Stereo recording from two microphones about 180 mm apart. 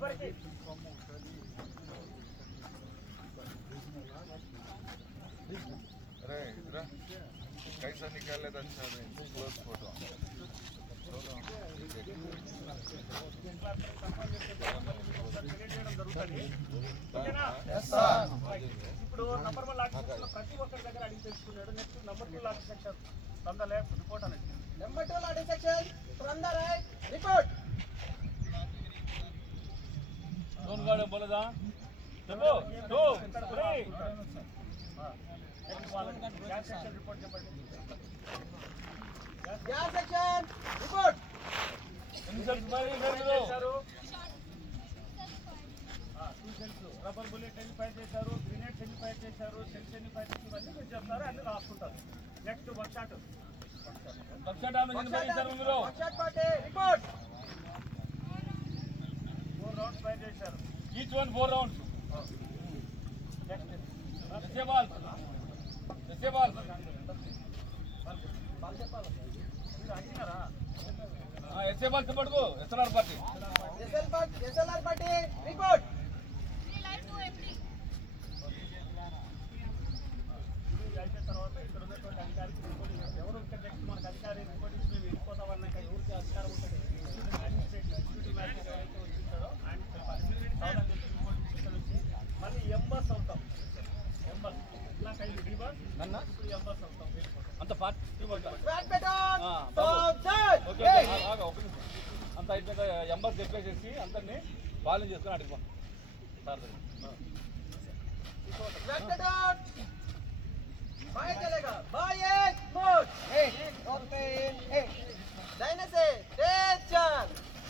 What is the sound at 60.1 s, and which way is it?
Speech, centre (ahead or behind).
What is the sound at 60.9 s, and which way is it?
Speech, 30° right (ahead or behind).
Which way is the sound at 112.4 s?
10° right (ahead or behind).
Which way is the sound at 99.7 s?
5° right (ahead or behind).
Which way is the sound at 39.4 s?
5° right (ahead or behind).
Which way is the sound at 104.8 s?
30° right (ahead or behind).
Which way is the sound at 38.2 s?
Centre (ahead or behind).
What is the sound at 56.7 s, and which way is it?
Speech, centre (ahead or behind).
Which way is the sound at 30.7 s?
30° right (ahead or behind).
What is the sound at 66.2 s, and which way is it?
Speech, 25° right (ahead or behind).